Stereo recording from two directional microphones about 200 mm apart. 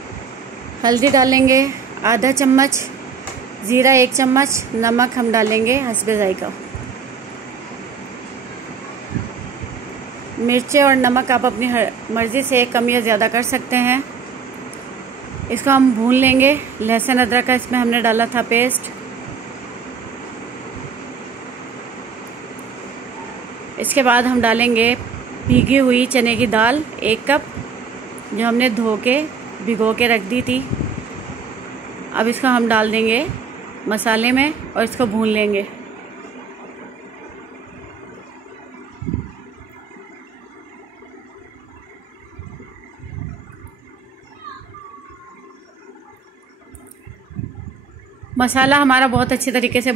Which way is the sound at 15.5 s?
10° right (ahead or behind).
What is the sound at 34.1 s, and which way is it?
A woman's voice, 10° right (ahead or behind).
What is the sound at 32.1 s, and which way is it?
A woman's voice, 10° right (ahead or behind).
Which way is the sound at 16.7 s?
10° right (ahead or behind).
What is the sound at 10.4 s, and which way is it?
Speech, 15° right (ahead or behind).